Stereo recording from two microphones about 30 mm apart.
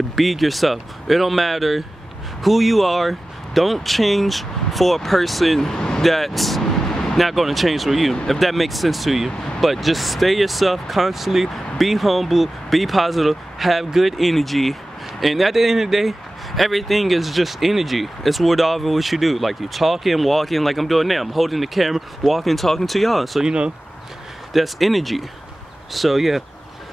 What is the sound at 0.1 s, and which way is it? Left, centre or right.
Speech, centre.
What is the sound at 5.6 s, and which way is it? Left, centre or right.
Speech, left.